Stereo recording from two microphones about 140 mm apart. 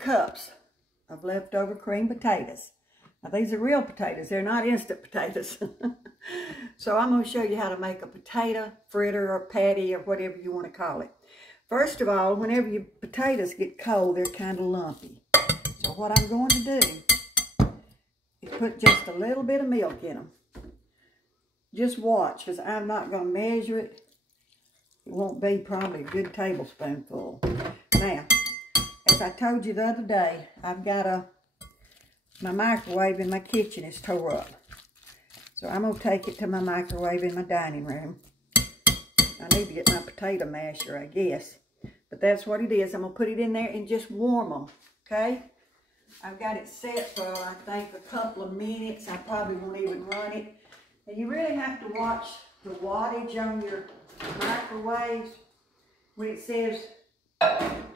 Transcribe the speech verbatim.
cups of leftover cream potatoes. Now, these are real potatoes. They're not instant potatoes. So I'm going to show you how to make a potato fritter or patty or whatever you want to call it. First of all, whenever your potatoes get cold, they're kind of lumpy. So what I'm going to do is put just a little bit of milk in them. Just watch, because I'm not going to measure it. It won't be probably a good tablespoonful. Now, as I told you the other day, I've got a my microwave in my kitchen is tore up. So I'm going to take it to my microwave in my dining room. I need to get my potato masher, I guess. But that's what it is. I'm going to put it in there and just warm them, okay? I've got it set for, I think, a couple of minutes. I probably won't even run it. And you really have to watch the wattage on your microwaves. When it says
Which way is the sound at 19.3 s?
15° left (ahead or behind).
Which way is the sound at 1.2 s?
15° left (ahead or behind).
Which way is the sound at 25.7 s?
10° left (ahead or behind).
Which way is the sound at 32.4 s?
15° left (ahead or behind).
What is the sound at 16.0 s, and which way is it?
Speech, 20° left (ahead or behind).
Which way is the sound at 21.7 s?
25° left (ahead or behind).